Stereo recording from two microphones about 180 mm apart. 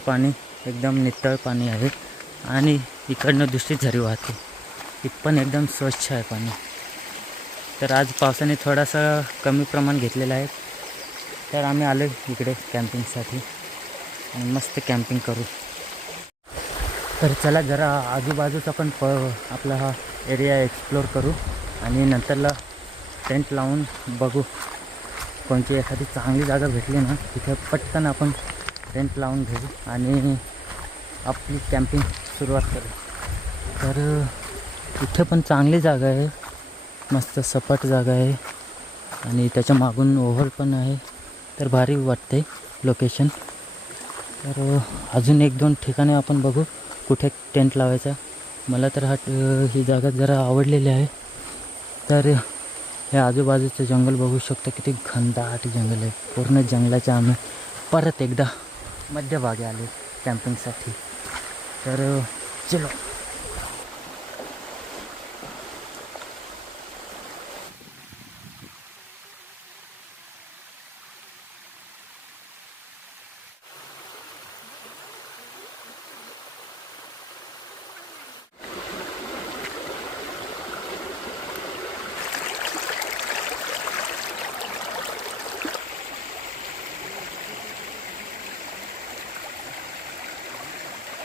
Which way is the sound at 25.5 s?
15° right (ahead or behind).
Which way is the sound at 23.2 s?
5° right (ahead or behind).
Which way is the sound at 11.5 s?
15° right (ahead or behind).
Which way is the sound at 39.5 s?
15° left (ahead or behind).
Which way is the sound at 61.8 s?
5° right (ahead or behind).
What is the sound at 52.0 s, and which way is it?
Speech, 15° left (ahead or behind).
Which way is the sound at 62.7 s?
20° right (ahead or behind).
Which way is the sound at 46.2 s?
30° left (ahead or behind).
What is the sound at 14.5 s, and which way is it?
Speech, 10° right (ahead or behind).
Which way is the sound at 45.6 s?
5° left (ahead or behind).